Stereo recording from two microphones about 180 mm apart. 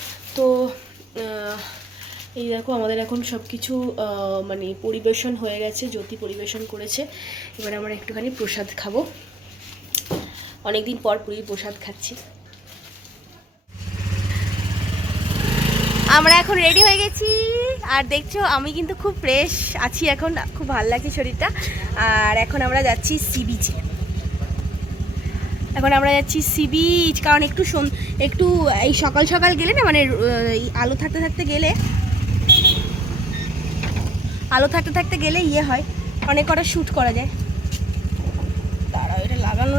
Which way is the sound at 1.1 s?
25° right (ahead or behind).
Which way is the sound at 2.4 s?
35° right (ahead or behind).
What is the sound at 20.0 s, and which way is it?
Speech, 5° right (ahead or behind).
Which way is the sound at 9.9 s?
35° right (ahead or behind).